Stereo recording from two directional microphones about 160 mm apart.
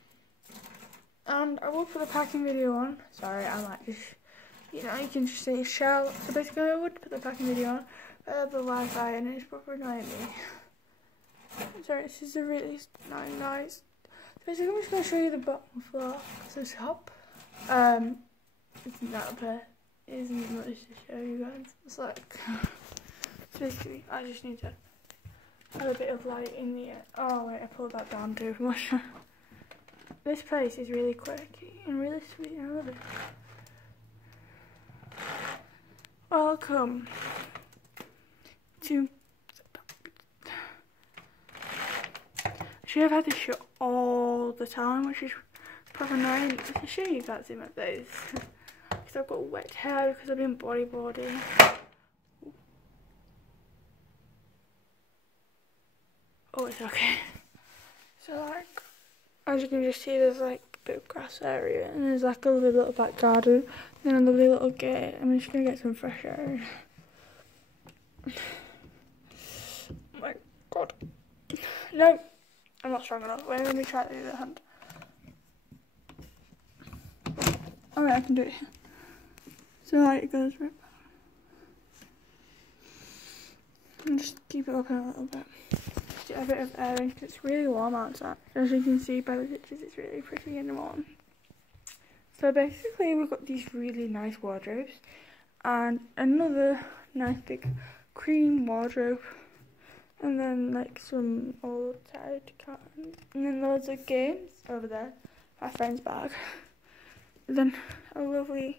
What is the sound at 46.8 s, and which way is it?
Speech, 10° left (ahead or behind).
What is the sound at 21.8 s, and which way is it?
Speech, 20° left (ahead or behind).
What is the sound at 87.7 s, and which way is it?
Speech, 5° right (ahead or behind).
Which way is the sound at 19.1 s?
15° left (ahead or behind).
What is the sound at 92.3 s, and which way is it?
Speech, 10° right (ahead or behind).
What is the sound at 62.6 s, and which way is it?
Speech, 15° right (ahead or behind).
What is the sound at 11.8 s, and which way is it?
A woman's voice, 30° left (ahead or behind).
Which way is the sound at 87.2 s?
15° left (ahead or behind).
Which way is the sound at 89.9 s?
5° left (ahead or behind).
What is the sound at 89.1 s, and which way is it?
Speech, 15° left (ahead or behind).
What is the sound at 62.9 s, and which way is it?
Speech, 30° right (ahead or behind).